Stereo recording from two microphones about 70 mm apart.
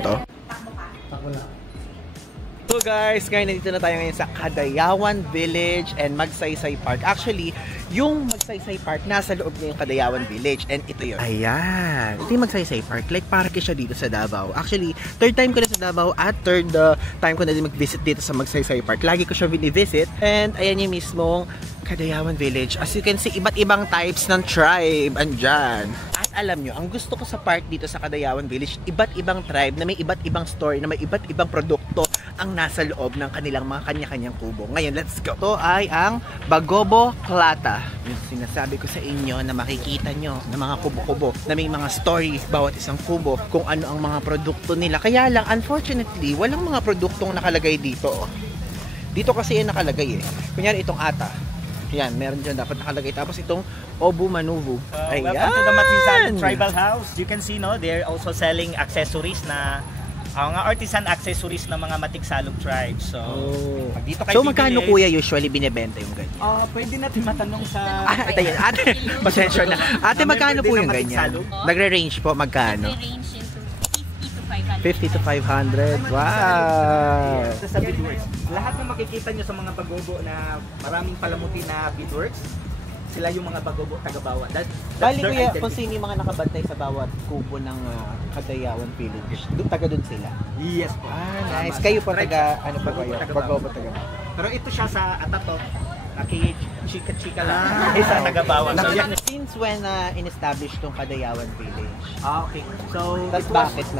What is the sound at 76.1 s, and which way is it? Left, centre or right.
Speech, centre.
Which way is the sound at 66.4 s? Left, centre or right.
Left.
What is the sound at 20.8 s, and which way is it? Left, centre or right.
Speech, centre.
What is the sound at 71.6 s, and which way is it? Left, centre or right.
Speech, centre.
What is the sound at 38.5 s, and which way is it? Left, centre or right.
Speech, right.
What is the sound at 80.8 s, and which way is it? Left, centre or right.
Speech, right.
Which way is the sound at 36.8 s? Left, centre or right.
Left.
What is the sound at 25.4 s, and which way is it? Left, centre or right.
Speech, left.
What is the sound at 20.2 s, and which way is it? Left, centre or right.
Speech, centre.